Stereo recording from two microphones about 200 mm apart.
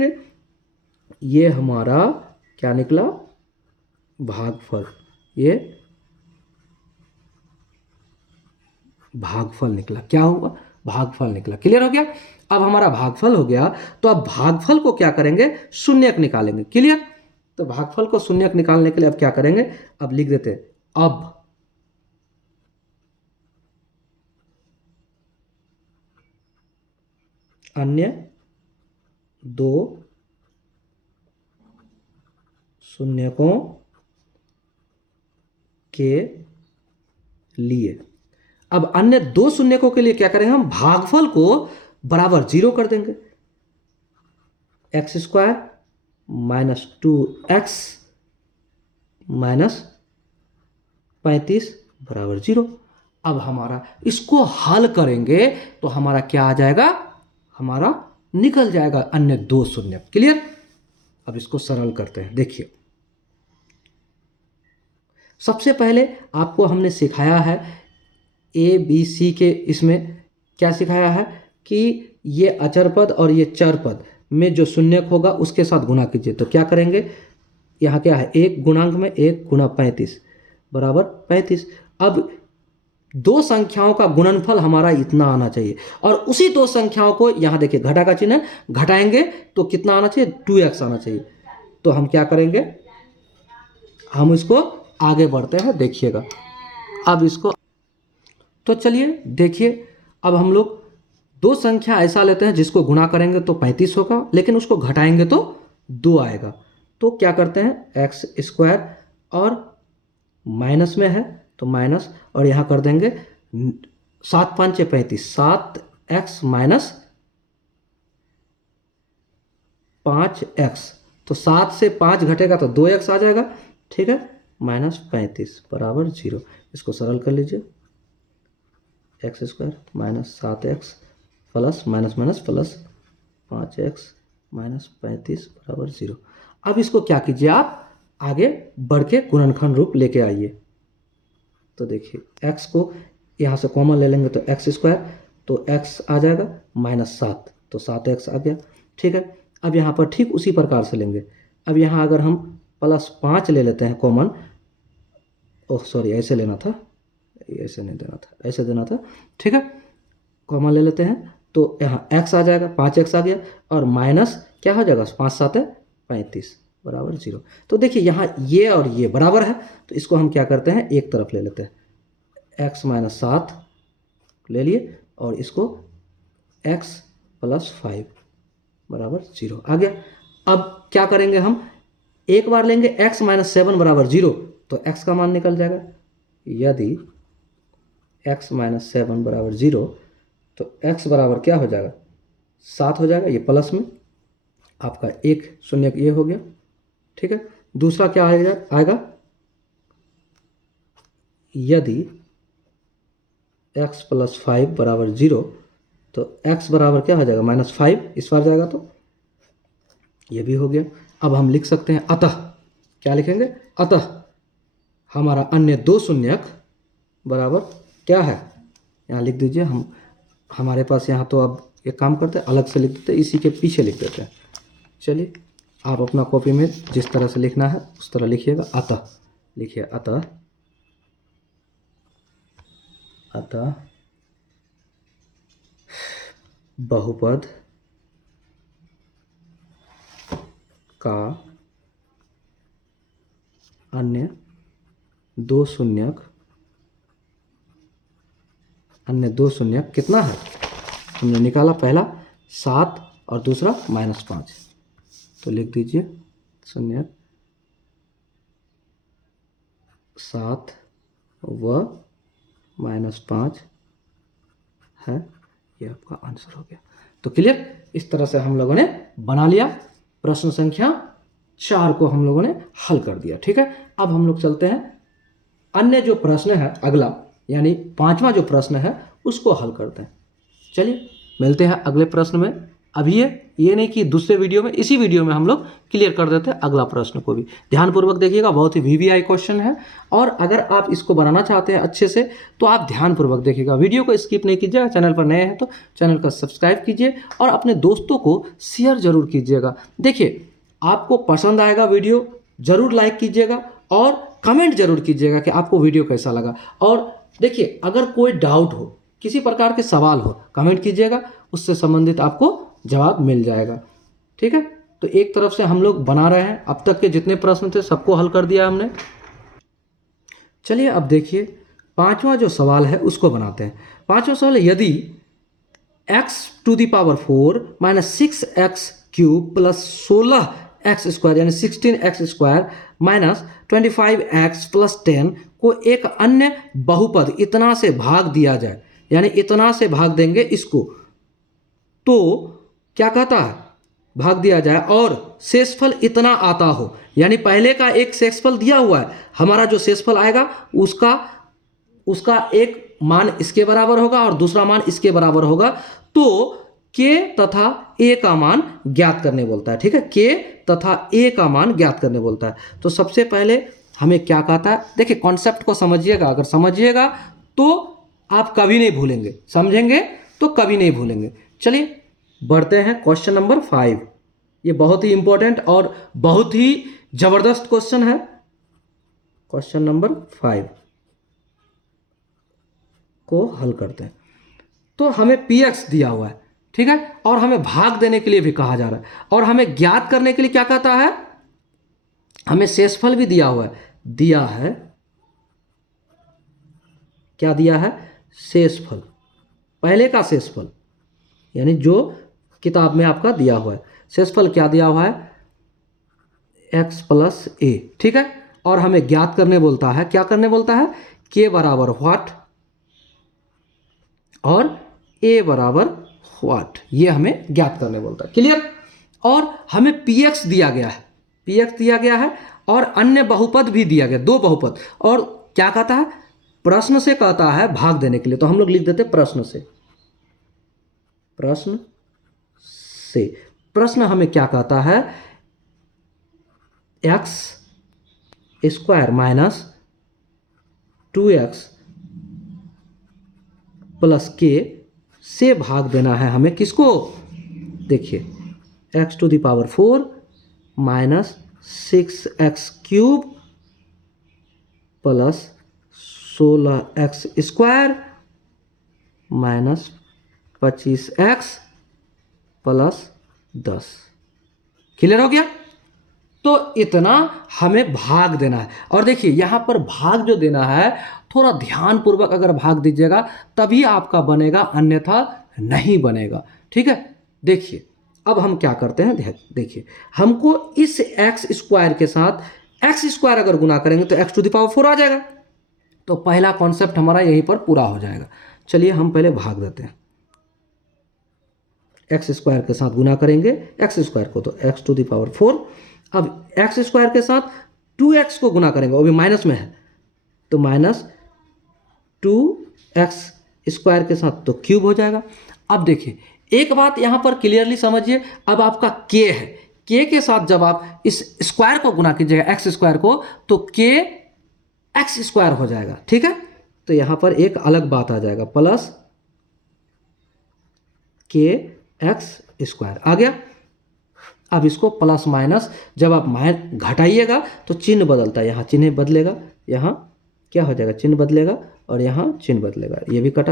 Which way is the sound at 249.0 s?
55° left (ahead or behind).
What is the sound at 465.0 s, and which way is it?
Speech, 50° left (ahead or behind).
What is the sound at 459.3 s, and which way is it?
Speech, 45° left (ahead or behind).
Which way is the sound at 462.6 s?
45° left (ahead or behind).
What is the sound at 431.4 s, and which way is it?
Speech, 50° left (ahead or behind).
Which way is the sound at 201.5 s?
40° left (ahead or behind).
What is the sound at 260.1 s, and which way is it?
Speech, 45° left (ahead or behind).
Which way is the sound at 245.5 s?
55° left (ahead or behind).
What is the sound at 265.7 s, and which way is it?
Speech, 55° left (ahead or behind).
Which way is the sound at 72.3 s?
45° left (ahead or behind).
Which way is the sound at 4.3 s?
50° left (ahead or behind).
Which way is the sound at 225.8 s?
40° left (ahead or behind).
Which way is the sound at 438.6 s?
50° left (ahead or behind).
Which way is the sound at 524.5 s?
50° left (ahead or behind).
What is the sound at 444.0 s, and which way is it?
Speech, 50° left (ahead or behind).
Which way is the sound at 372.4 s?
60° left (ahead or behind).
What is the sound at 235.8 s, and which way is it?
Gasp, 55° left (ahead or behind).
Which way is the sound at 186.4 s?
40° left (ahead or behind).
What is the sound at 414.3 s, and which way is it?
Speech, 50° left (ahead or behind).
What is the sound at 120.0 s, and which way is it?
Speech, 40° left (ahead or behind).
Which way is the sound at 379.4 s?
55° left (ahead or behind).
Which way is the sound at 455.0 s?
45° left (ahead or behind).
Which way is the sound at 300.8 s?
45° left (ahead or behind).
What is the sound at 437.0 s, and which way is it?
Speech, 55° left (ahead or behind).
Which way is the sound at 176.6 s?
40° left (ahead or behind).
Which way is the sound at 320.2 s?
45° left (ahead or behind).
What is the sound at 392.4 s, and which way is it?
Speech, 55° left (ahead or behind).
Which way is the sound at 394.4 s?
55° left (ahead or behind).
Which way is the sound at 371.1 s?
45° left (ahead or behind).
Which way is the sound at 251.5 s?
40° left (ahead or behind).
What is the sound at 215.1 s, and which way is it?
Speech, 45° left (ahead or behind).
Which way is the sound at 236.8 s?
55° left (ahead or behind).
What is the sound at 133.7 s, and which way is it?
Speech, 45° left (ahead or behind).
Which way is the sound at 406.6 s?
45° left (ahead or behind).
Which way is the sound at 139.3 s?
50° left (ahead or behind).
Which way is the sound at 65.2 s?
50° left (ahead or behind).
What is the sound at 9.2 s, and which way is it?
Speech, 50° left (ahead or behind).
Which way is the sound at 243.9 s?
55° left (ahead or behind).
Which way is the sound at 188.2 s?
40° left (ahead or behind).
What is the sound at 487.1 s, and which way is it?
Speech, 50° left (ahead or behind).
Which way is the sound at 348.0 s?
50° left (ahead or behind).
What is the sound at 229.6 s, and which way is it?
Speech, 55° left (ahead or behind).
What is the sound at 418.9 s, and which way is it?
Speech, 45° left (ahead or behind).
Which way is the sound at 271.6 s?
55° left (ahead or behind).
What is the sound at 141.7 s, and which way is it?
Speech, 45° left (ahead or behind).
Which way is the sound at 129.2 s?
45° left (ahead or behind).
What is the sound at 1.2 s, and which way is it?
Speech, 55° left (ahead or behind).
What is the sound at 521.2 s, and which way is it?
Speech, 40° left (ahead or behind).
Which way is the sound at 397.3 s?
55° left (ahead or behind).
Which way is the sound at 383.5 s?
55° left (ahead or behind).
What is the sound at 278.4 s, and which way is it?
Speech, 50° left (ahead or behind).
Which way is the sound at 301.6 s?
40° left (ahead or behind).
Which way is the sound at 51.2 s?
40° left (ahead or behind).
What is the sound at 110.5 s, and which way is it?
Speech, 45° left (ahead or behind).